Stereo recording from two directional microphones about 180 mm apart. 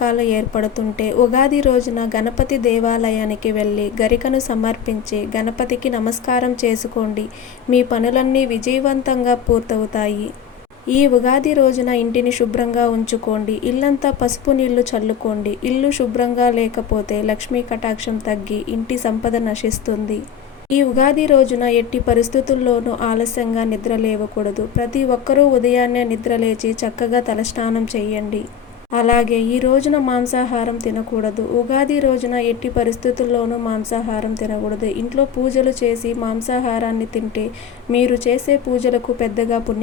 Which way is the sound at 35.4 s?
35° left (ahead or behind).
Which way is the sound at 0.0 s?
45° left (ahead or behind).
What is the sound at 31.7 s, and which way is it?
Speech, 35° left (ahead or behind).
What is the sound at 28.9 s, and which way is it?
Speech, 40° left (ahead or behind).